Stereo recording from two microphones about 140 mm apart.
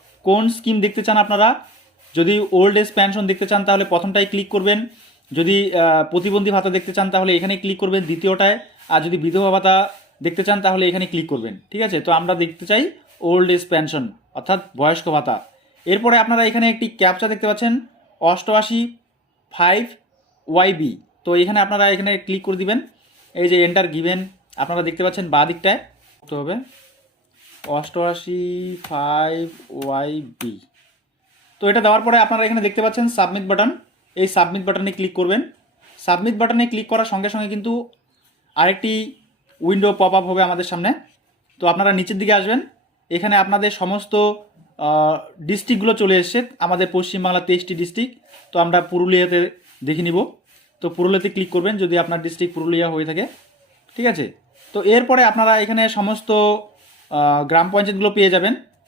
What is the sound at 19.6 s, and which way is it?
Speech, 40° left (ahead or behind).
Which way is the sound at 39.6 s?
40° left (ahead or behind).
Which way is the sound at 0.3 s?
40° left (ahead or behind).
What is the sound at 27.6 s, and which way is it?
Speech, 35° left (ahead or behind).